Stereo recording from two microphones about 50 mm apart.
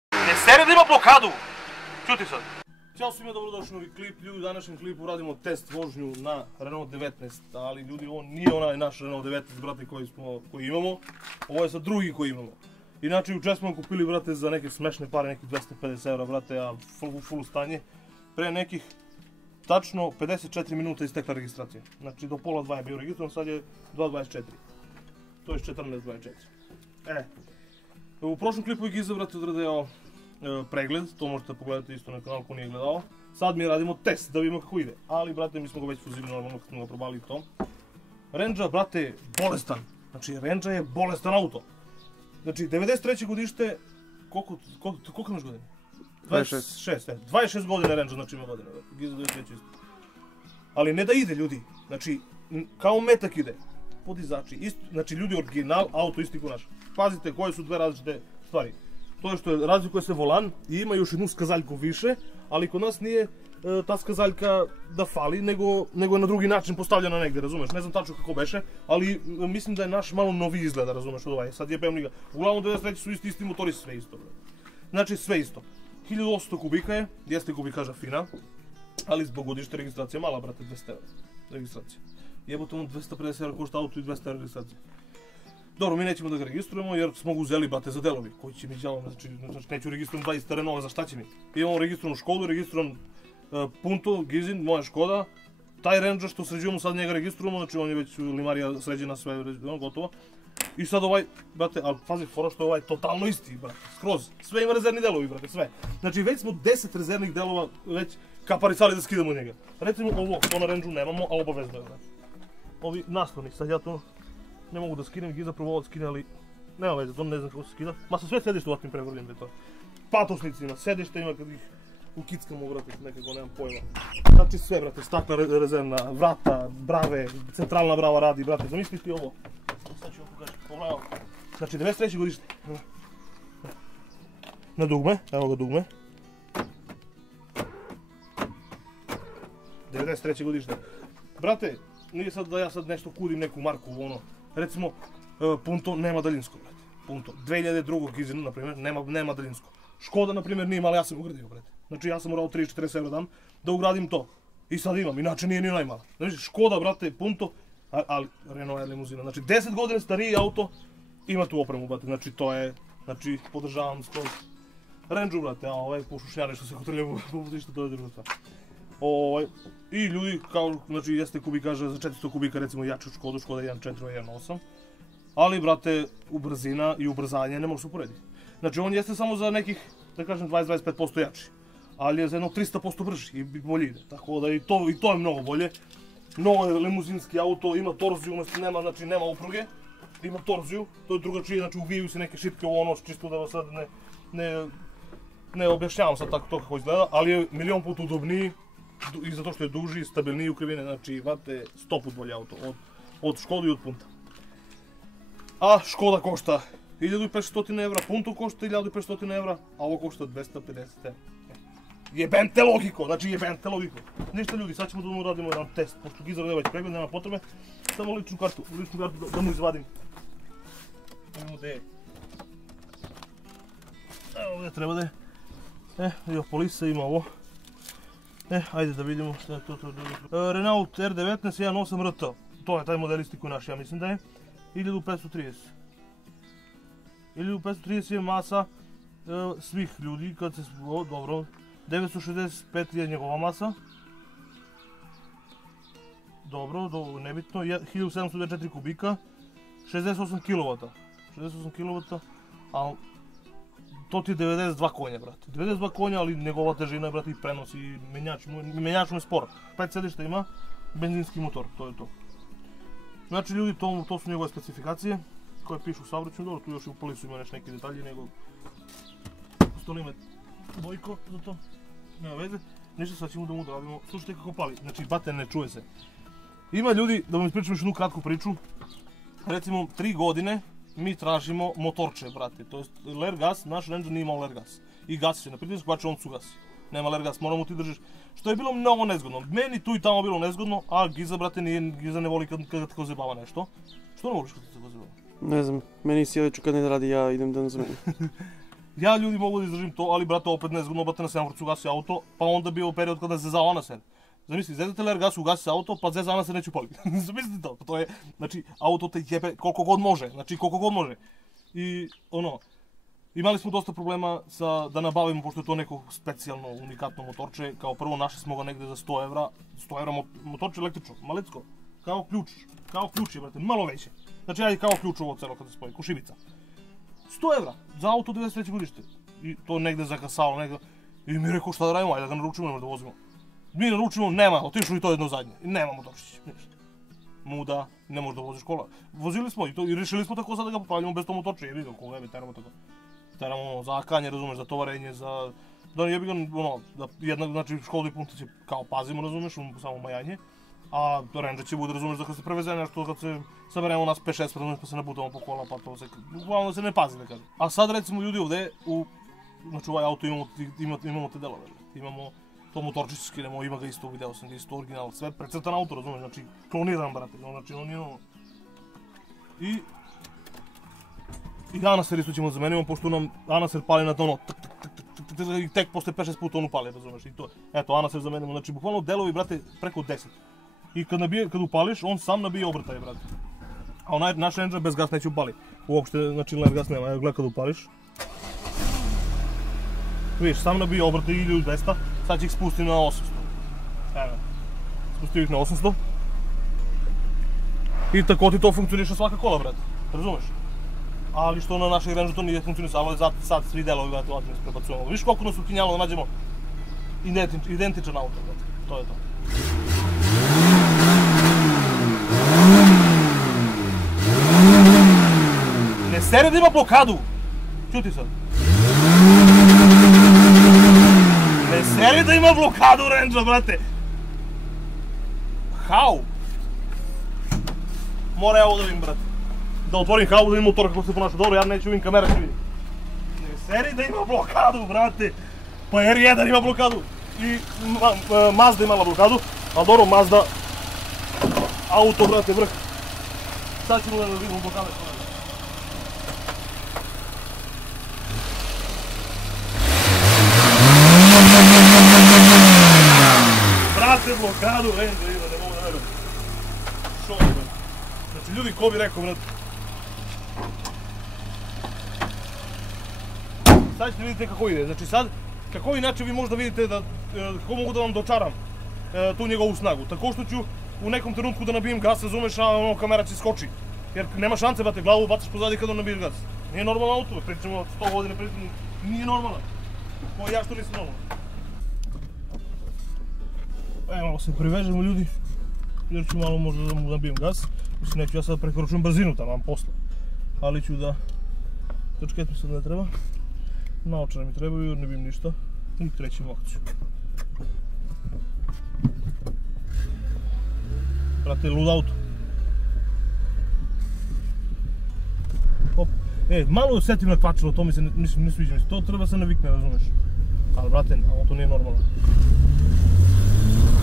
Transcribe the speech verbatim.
Ne seredimo blokadu! Čuti sad. Ćao svima, dobrodošli u novi klip. Ljudi, u današnjem klipu radimo test vožnju na Renault devetnaest, ali ljudi, ovo nije onaj naš Renault devetnaest, brate, koji, smo, koji imamo. Ovo je sad drugi koji imamo. Inače, juče smo kupili, brate, za neke smešne pare, nekih dvesta pedeset eura, brate, a full, full stanje. Pre nekih tačno pedeset četiri minuta istekla registracija. Znači, do pola dva je bio registrovan, sad je dva dvadeset četiri. To je četrnaest dvadeset četiri. E, u prošlom klipu je Giza, brate, odradeo pregled, to možete pogledati isto na kanalu ko nije gledao. Sad mi radimo test da vidimo kako ide, ali brate mi smo ga već fuzili normalno kad smo ga probali to. Rendža, brate, bolestan, znači Rendža je bolestan auto. Znači devedeset treće godište, koliko, koliko, koliko imaš godine? dvadeset šest, dvadeset šest godina Rendža, znači ima godine, Giza devedeset treće isto. Ali ne da ide ljudi, znači kao metak ide, podizači, isto, znači ljudi original, auto isti ko naš. Pazite koje su dve različite stvari. To je što je, razlikuje se volan i ima još jednu skazaljku više, ali kod nas nije e, ta skazaljka da fali, nego, nego je na drugi način postavljena negdje, razumeš? Ne znam tačno kako beše, ali e, mislim da je naš malo novi izgleda, razumeš, od ovaj, sad jebem li ga. Uglavnom devedeset treće su isti, isti motori, sve isto. Znači sve isto. hiljadu osamsto kubika je, jeste kubikaža fina, ali zbog godište registracija mala, brate, dvesta eura registracija. Jebote, on dvesta pedeset eura košta auto i dvesta eura registracija. Dobro, mi nećemo da ga registrujemo jer smo ga uzeli, brate, za delovi, koji će mi djelom, znači, znači neću registrujem dvadeset Renault, za šta će mi? Imamo registrovanu Škodu, registrujem uh, Punto, Gizin, moja Škoda, taj Rendža što sređujemo, sad njega registrujemo, znači on je već limarija sređena, sve gotovo. I sad ovaj, brate, ali pazi, fora što je ovaj totalno isti, brate, skroz, sve ima rezervni delovi, brate, sve. Znači već smo deset rezervnih delova već kaparisali da skidamo njega. Recimo ovo, to na Rendžu nemamo, a obavezno je, brate. Ovi nasloni, sad ja to ne mogu da skinem, Giza probao da skine, ali nema veze, to ne znam kako se skida. Ma sa sve sedište ovakvim prevrljen da je to. Patosnici ima, sedište ima kad ih ukickamo, brate, nekako, nemam pojma. Znači sve, brate, stakla rezervna, vrata, brave, centralna brava radi, brate, zamisliti ti ovo. Sad ću vam pokažiti, pogledaj ovo. Znači devedeset treće godište. Na dugme, evo ga dugme. devedeset treće godište. Brate, nije sad da ja sad nešto kudim neku marku, ono. Recimo, Punto nema daljinsko, brate. Punto. dve hiljade druge. Gizina, na primjer, nema, nema daljinsko. Škoda, na primjer, nije imala, ja sam ugradio, brate. Znači, ja sam morao trideset četrdeset eura dam da ugradim to. I sad imam, inače nije ni najmala. Znači, Škoda, brate, Punto, ali Renault je limuzina. Znači, deset godina stariji auto, ima tu opremu, brate. Znači, to je, znači, podržavam skroz. Rendžu, brate, a ovaj pošušnjari što se kotrljaju po putišta, to je druga stvar. Ovaj, i ljudi, kao, znači, jeste kubikaža za četiristo kubika, recimo, jače od Škodu, Škoda jedan četiri jedan osam. Ali, brate, u brzina i ubrzanje ne može se uporediti. Znači, on jeste samo za nekih, da kažem, dvadeset do dvadeset pet posto jači. Ali je za jedno trista posto brži i bolje ide. Tako da i to, i to je mnogo bolje. Mnogo je limuzinski auto, ima torziju, umjesto nema, znači, nema upruge. Ima torziju, to je drugačije, znači, uvijaju se neke šipke u ono, čisto da vas sad ne, ne, ne objašnjavam sad tako to kako izgleda, ali je milion put udobniji. I zato što je duži, stabilniji u krivine, znači vate sto put bolje auto od, od Škodu i od Punta. A Škoda košta hiljadu petsto eura, Punto košta hiljadu petsto eura, a ovo košta dvesta pedeset eura. Jebente logiko, znači jebente logiko. Ništa ljudi, sad ćemo da uradimo jedan test, pošto Giza već pregled, nema potrebe. Samo ličnu kartu, ličnu kartu da, da mu izvadim. Evo gdje je. Evo gdje treba da je. E, evo polisa ima ovo. E, ajde da vidimo što je to to drugo. Renault R devetnaest jedan osam R T. To je taj modelisti koji naš, ja mislim da je. hiljadu petsto trideset. hiljadu petsto trideset je masa e, svih ljudi, kad se... O, dobro. devetsto šezdeset pet je njegova masa. Dobro, do, nebitno. hiljadu sedamsto dvadeset četiri kubika. šezdeset osam kilovata. šezdeset osam kilovata. A to ti je devedeset dva konja, brate. devedeset dva konja, ali njegova težina je, brate, i prenos i menjač. Menjač mu je spor. pet sedišta ima, benzinski motor, to je to. Znači, ljudi, to, to su njegove specifikacije koje pišu u saobraćaju. Dobro, tu još i u polisu ima nešto neki detalji, nego... Stolimet bojko za to. Nema veze. Ništa, sad ćemo da mu odradimo. Slušajte kako pali. Znači, bate, ne čuje se. Ima ljudi, da vam ispričam još jednu kratku priču, recimo tri godine mi tražimo motorče, brate, to jest lergas, naš Ranger nije imao lergas i gasi se na pritisku, bače on su gasi. Nema lergas, moramo ti držiš, što je bilo mnogo nezgodno. Meni tu i tamo bilo nezgodno, a Giza, brate, nije, Giza ne voli kad, kad tako zebava nešto. Što ne voliš kad te tako zebava? Ne znam, meni sjeliču kad ne radi, ja idem da ne zmenim. Ja ljudi mogu da izdržim to, ali brate opet nezgodno, brate na semaforcu ugasi auto, pa onda bio period kada zezao Anaser. Zamisli, zezate lergas, ugasi se auto, pa zeza Anaser neću paliti. Zamislite to, to je, znači, auto te jebe koliko god može, znači koliko god može. I ono, imali smo dosta problema sa, da nabavimo, pošto je to neko specijalno, unikatno motorče. Kao prvo našli smo ga negde za sto evra, sto evra motorče električno, malecko, kao ključ, kao ključ je, brate, malo veće. Znači, ajde kao ključ ovo celo kada se spoji, kušivica. sto evra za auto devedeset treće godište. I to negde zakasalo, negde. I mi rekao šta da radimo, ajde da ga naručimo, nema da vozimo. Mi naručimo, nema, otišlo i to jedno zadnje. I nema motorčić, ništa. Muda, ne može da voziš kola. Vozili smo i to, i rešili smo tako sad da ga popravljamo bez to motorče, jer vidio, koga jebe, teramo tako. Teramo ono, za akanje, razumeš, za tovarenje, za... Da jebi ga, ono, da jedna, znači, Škoda i Punta će kao pazimo, razumeš, samo majanje. A Ranger će bude, razumeš, da kad se preveze nešto, kad se saberemo nas pet šest, pa se nabutamo po kola, pa to se, uglavnom se ne pazi, da kažem. A sad recimo ljudi ovde, u, znači ovaj auto imamo, ima, imamo te delove, imamo to motorčić skinemo, ima ga isto, video sam ga isto original, sve precrtan auto, razumeš, znači kloniran, brate, znači on je ono. I... I Anaser isto ćemo zamenimo, pošto nam Anaser pali na to ono, tak, tak, tak, tak, tak, i tek posle pet šest puta on upali, razumeš, i to, eto, Anaser zamenimo, znači bukvalno delovi, brate, preko deset. I kad, nabije, kad upališ, on sam nabije obrtaje, brate. A onaj naš Ranger bez gas neće upali. Uopšte, znači, gas nema, gledaj kad upališ. Vidiš, sam nabije obrtaje hiljadu dvesta, sad će ih spustiti na osamsto. Evo, spustio ih na osamsto. I tako ti to funkcioniše svaka kola, brate, razumeš? Ali što na našoj Rangeru to nije funkcionisalo, zato sad svi delovi, brate, ovdje nas prebacujemo. Vidiš koliko nas ukinjalo da nađemo identičan auto, brate, to je to. Ne sere da ima blokadu! Čuti sad. Ne sere da ima blokadu Ranger, brate! How? Mora ja ovo da vidim, brate. Da otvorim how da vidim motor kako se ponaša. Dobro, ja neću vidim kamera, ću vidim. Ne sere da ima blokadu, brate! Pa R jedan ima blokadu. I Mazda imala blokadu. Ali dobro, Mazda... Auto, brate, vrh. Sad ćemo da vidimo blokade. Brate, blokadu Ranger ima, ne mogu da verujem. Šok, brate. Znači, ljudi, ko bi rekao, brate. Sad ćete vidite kako ide. Znači sad, kako inače vi možda vidite da, kako mogu da vam dočaram tu njegovu snagu. Tako što ću u nekom trenutku da nabijem gas, razumeš, a ono kamera će skoči. Jer nema šanse, brate, glavu bacaš pozadi kada nabiješ gas. Nije normalno auto, pričamo sto godine, pričamo, nije normalno. Ko ja što nisam normalno. Evo, malo se privežemo, ljudi. Jer ću malo možda da mu nabijem gas. Mislim, neću ja sad prekoručujem brzinu tamo, vam posla. Ali ću da... Točket mi sad ne treba. Naočare mi trebaju, ne bijem ništa. I krećemo akciju. Brate, lud auto. Hop. E, malo osetim na kvačilo, to mi se ne sviđa mi se. To treba se navikne, razumeš. Ali, brate, auto nije normalno.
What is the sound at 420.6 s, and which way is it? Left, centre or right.
Vehicle, left.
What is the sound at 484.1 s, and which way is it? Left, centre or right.
Speech, centre.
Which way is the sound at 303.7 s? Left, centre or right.
Centre.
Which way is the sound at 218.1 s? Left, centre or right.
Left.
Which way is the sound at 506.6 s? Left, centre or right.
Centre.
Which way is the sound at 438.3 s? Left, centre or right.
Left.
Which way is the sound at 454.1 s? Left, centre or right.
Left.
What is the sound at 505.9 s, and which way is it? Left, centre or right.
Vehicle, centre.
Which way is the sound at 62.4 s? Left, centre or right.
Right.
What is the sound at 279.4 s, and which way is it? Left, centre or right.
Speech, centre.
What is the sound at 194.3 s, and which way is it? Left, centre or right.
Speech, centre.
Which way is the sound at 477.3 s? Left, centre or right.
Centre.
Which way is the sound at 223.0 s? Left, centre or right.
Centre.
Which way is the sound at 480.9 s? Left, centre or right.
Right.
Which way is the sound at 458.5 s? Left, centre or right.
Centre.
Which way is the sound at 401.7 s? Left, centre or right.
Centre.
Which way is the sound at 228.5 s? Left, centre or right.
Centre.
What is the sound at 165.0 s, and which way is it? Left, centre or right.
Speech, centre.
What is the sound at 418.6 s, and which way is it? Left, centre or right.
Vehicle, left.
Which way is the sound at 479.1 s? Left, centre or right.
Centre.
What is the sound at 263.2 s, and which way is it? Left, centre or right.
Speech, centre.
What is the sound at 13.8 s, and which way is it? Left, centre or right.
Speech, right.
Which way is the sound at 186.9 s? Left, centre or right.
Centre.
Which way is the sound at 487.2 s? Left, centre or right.
Centre.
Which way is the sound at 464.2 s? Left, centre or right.
Right.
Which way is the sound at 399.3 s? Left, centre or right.
Centre.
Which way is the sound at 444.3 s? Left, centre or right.
Centre.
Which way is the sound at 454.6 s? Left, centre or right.
Left.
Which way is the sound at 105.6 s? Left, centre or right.
Right.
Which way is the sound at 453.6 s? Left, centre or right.
Left.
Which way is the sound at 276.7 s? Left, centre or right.
Right.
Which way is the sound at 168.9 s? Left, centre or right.
Centre.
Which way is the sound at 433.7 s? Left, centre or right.
Centre.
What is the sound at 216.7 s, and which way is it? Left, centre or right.
Speech, centre.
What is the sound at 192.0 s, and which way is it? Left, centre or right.
Speech, right.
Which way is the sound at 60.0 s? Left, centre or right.
Right.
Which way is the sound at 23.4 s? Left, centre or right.
Right.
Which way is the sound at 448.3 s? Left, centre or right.
Centre.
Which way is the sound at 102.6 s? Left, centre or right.
Left.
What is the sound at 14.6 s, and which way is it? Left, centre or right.
Speech, right.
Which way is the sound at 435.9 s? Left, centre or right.
Centre.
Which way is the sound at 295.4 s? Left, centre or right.
Centre.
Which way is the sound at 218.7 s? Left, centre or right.
Left.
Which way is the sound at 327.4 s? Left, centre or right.
Centre.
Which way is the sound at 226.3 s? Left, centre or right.
Centre.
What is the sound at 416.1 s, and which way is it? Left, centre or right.
Speech, centre.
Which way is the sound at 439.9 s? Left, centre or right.
Left.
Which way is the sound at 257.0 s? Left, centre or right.
Centre.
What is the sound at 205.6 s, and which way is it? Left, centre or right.
Speech, centre.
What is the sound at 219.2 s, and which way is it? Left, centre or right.
Speech, left.